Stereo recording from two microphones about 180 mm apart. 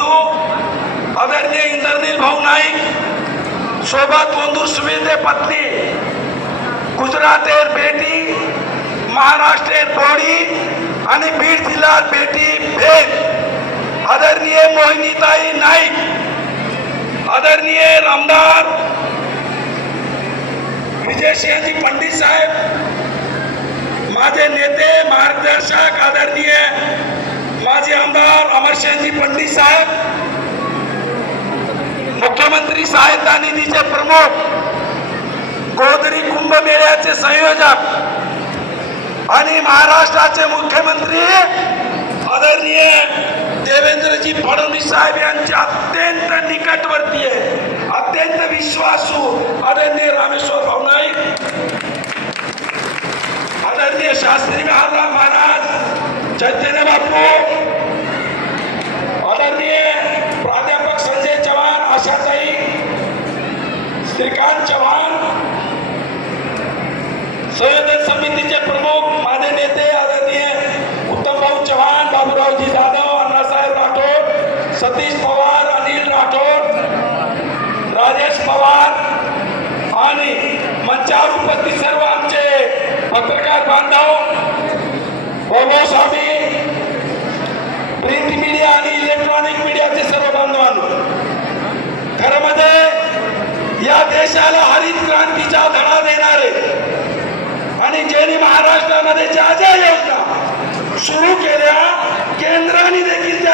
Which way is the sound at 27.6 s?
90° right.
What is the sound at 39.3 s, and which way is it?
A man's voice, 20° right (ahead or behind).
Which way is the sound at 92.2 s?
35° left (ahead or behind).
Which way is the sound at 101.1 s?
40° left (ahead or behind).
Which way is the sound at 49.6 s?
25° left (ahead or behind).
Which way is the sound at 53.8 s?
50° left (ahead or behind).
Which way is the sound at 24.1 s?
90° right.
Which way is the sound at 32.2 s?
30° right (ahead or behind).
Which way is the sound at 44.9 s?
15° right (ahead or behind).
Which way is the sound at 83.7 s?
35° left (ahead or behind).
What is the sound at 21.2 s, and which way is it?
A man's voice, 60° right (ahead or behind).